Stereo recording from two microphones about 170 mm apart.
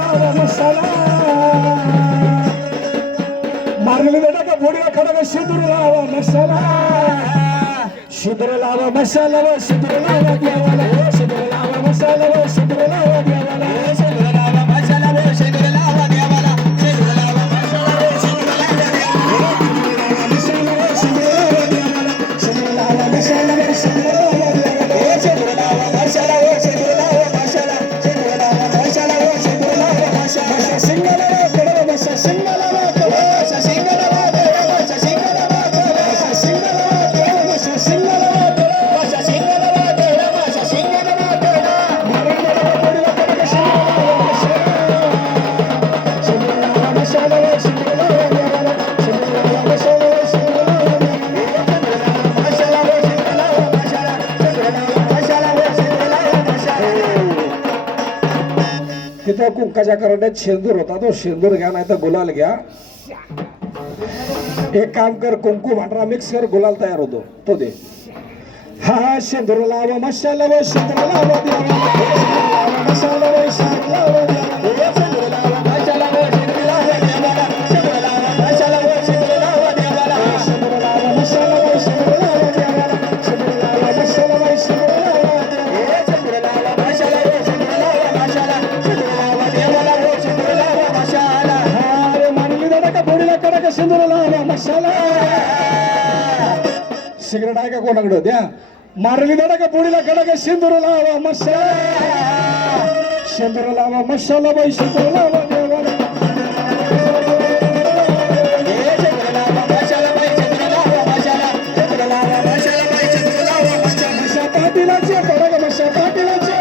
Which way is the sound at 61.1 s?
50° right (ahead or behind).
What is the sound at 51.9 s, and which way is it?
Music, 30° right (ahead or behind).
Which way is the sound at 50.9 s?
55° right (ahead or behind).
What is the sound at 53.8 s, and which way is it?
Music, 55° right (ahead or behind).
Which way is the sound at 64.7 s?
50° right (ahead or behind).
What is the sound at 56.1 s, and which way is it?
Music, 90° right.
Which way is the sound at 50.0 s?
25° right (ahead or behind).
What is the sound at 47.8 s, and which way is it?
Music, 30° right (ahead or behind).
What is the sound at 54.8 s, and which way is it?
Music, 25° right (ahead or behind).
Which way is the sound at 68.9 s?
50° right (ahead or behind).